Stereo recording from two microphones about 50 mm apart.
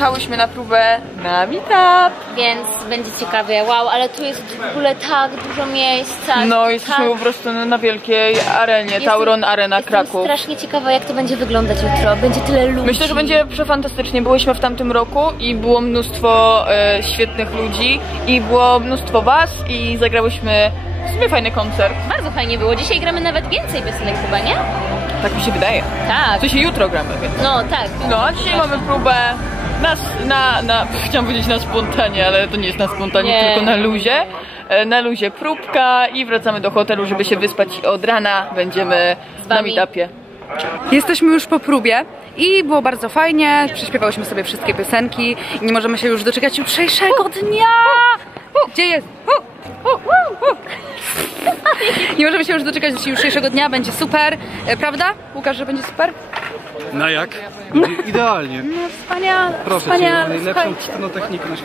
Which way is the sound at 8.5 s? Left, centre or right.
Centre.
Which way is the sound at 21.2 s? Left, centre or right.
Centre.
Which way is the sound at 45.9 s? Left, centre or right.
Centre.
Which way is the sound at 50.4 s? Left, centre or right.
Centre.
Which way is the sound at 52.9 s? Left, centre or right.
Centre.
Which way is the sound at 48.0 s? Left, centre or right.
Centre.